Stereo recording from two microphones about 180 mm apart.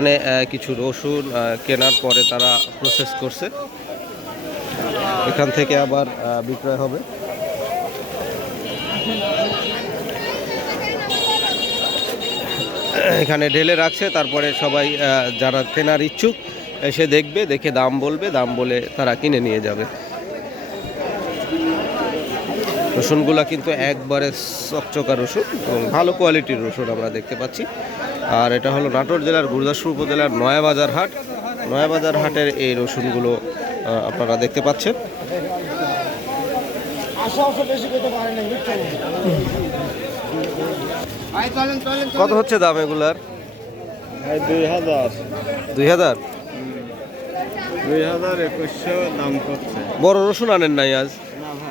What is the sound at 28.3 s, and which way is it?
Speech, 5° left (ahead or behind).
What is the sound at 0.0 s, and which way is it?
Speech, 15° right (ahead or behind).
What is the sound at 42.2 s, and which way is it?
Speech, 20° left (ahead or behind).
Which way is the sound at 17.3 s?
Centre (ahead or behind).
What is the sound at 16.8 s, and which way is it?
Speech, 5° left (ahead or behind).